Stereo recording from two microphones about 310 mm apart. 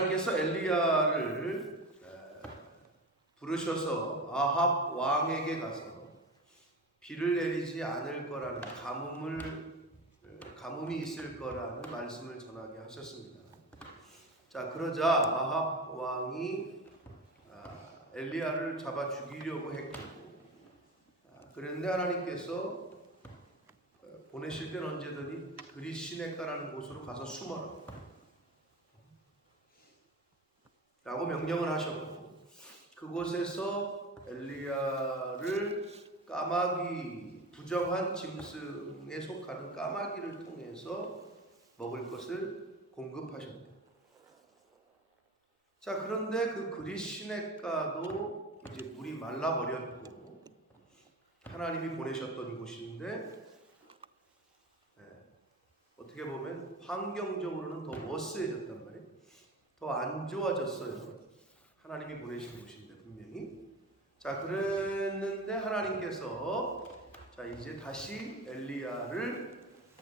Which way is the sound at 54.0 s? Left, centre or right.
Centre.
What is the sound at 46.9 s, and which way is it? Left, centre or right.
Speech, centre.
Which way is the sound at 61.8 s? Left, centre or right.
Centre.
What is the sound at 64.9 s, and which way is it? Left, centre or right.
A man's voice, centre.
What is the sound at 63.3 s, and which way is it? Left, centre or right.
Speech, centre.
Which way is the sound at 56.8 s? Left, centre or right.
Centre.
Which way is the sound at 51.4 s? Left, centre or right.
Centre.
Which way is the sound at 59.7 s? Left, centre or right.
Centre.